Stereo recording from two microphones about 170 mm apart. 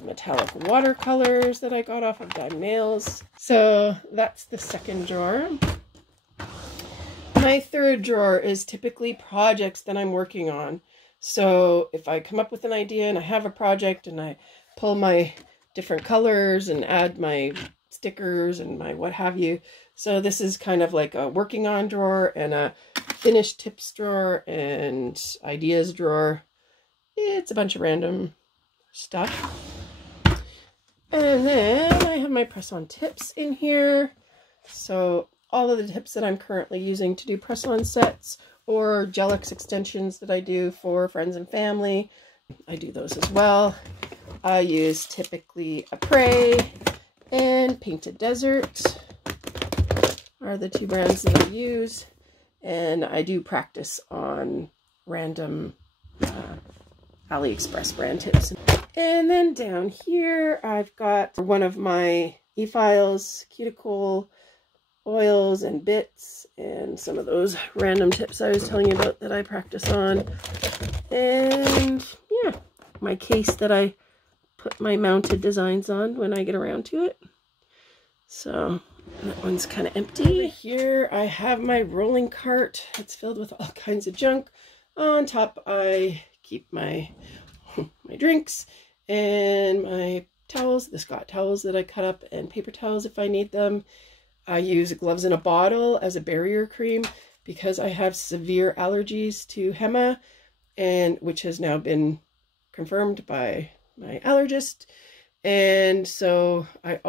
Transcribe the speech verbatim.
metallic watercolors that I got off of Dime Nails. So that's the second drawer. My third drawer is typically projects that I'm working on. So if I come up with an idea and I have a project and I pull my different colors and add my stickers and my what have you. So this is kind of like a working on drawer and a finished tips drawer and ideas drawer. It's a bunch of random stuff. And then I have my press-on tips in here. So all of the tips that I'm currently using to do press-on sets or Gelix extensions that I do for friends and family, I do those as well. I use typically Apres and Painted Desert are the two brands that I use. And I do practice on random uh, AliExpress brand tips. And then down here, I've got one of my e-files, cuticle oils and bits, and some of those random tips I was telling you about that I practice on. And yeah, my case that I put my mounted designs on when I get around to it. So that one's kind of empty. Here I have my rolling cart. It's filled with all kinds of junk. On top I keep my my drinks and my towels, the Scott towels that I cut up, and paper towels if I need them. I use Gloves in a Bottle as a barrier cream because I have severe allergies to henna, and which has now been confirmed by my allergist. And so I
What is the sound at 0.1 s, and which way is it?
Speech, 35° left (ahead or behind).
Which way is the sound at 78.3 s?
Centre (ahead or behind).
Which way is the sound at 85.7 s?
40° left (ahead or behind).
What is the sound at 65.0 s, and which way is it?
Speech, 20° left (ahead or behind).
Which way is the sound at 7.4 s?
30° left (ahead or behind).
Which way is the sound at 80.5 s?
30° left (ahead or behind).